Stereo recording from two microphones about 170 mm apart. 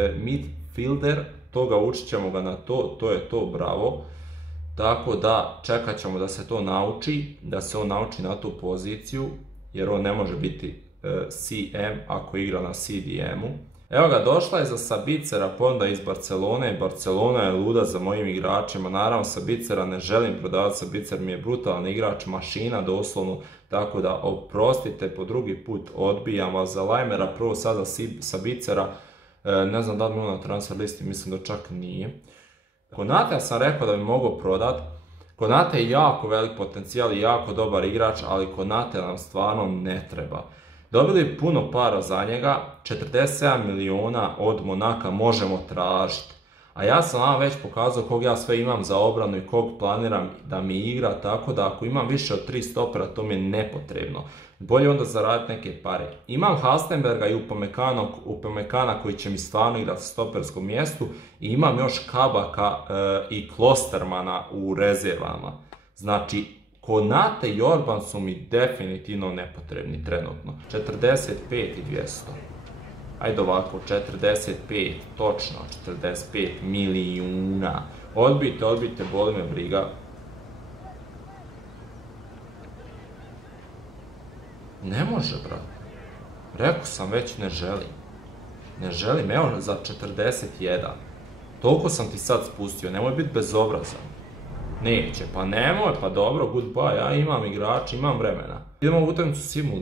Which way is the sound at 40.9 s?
15° right (ahead or behind).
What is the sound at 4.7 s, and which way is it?
Speech, 15° right (ahead or behind).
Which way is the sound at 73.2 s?
15° right (ahead or behind).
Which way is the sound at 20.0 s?
10° right (ahead or behind).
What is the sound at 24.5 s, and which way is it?
Speech, 15° right (ahead or behind).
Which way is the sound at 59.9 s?
15° right (ahead or behind).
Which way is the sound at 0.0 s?
20° right (ahead or behind).